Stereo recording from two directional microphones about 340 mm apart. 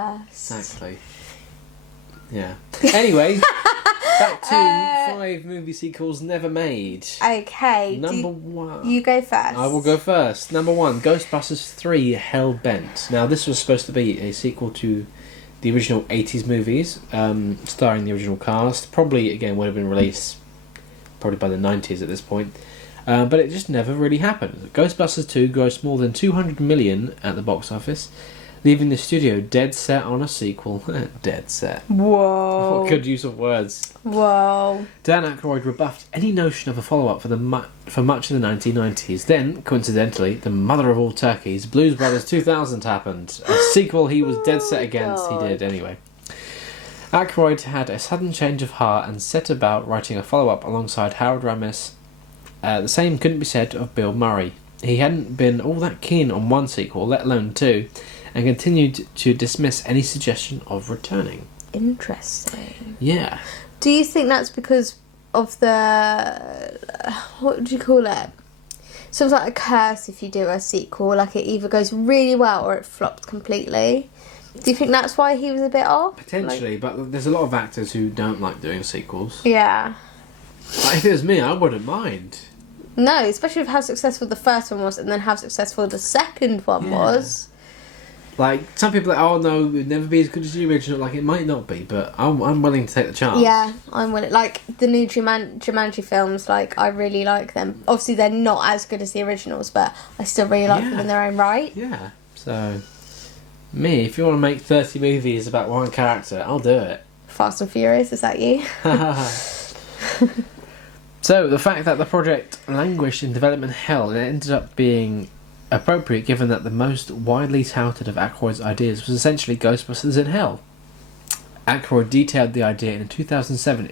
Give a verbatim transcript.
Exactly. Yeah. Anyway, back to uh, five movie sequels never made. Okay. Number you, one. You go first. I will go first. Number one, Ghostbusters three, Hellbent. Now, this was supposed to be a sequel to the original eighties movies, um, starring the original cast. Probably, again, would have been released probably by the nineties at this point. Uh, but it just never really happened. Ghostbusters two grossed more than two hundred million dollars at the box office, leaving the studio dead set on a sequel. Dead set. Whoa. What good use of words. Whoa. Dan Aykroyd rebuffed any notion of a follow-up for the mu- for much of the nineteen nineties. Then, coincidentally, the mother of all turkeys, Blues Brothers two thousand happened. A sequel he was dead set against. Oh, he did anyway. Aykroyd had a sudden change of heart and set about writing a follow-up alongside Harold Ramis. Uh, the same couldn't be said of Bill Murray. He hadn't been all that keen on one sequel, let alone two, and continued to dismiss any suggestion of returning. Interesting. Yeah. Do you think that's because of the... what would you call it? Sort of like a curse if you do a sequel, like it either goes really well or it flops completely. Do you think that's why he was a bit off? Potentially, like, but there's a lot of actors who don't like doing sequels. Yeah. Like if it was me, I wouldn't mind. No, especially with how successful the first one was and then how successful the second one yeah. was. Like, some people are like, oh no, it would never be as good as the original. Like, it might not be, but I'm, I'm willing to take the chance. Yeah, I'm willing. Like, the new Juman- Jumanji films, like, I really like them. Obviously, they're not as good as the originals, but I still really like yeah. them in their own right. Yeah, so, me, if you want to make thirty movies about one character, I'll do it. Fast and Furious, is that you? So, the fact that the project languished in development hell, it ended up being appropriate given that the most widely touted of Aykroyd's ideas was essentially Ghostbusters in Hell. Aykroyd detailed the idea in a two thousand seven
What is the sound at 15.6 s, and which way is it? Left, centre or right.
Speech, centre.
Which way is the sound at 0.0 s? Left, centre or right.
Centre.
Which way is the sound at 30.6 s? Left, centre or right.
Centre.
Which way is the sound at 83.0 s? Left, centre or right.
Centre.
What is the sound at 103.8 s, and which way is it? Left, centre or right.
Speech, centre.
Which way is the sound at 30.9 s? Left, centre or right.
Centre.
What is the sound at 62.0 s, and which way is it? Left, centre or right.
Speech, centre.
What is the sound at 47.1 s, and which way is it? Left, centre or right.
Speech, centre.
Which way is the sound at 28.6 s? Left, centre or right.
Centre.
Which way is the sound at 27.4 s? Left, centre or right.
Centre.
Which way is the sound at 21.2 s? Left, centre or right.
Centre.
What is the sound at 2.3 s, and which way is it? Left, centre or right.
Speech, centre.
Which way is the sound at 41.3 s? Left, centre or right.
Centre.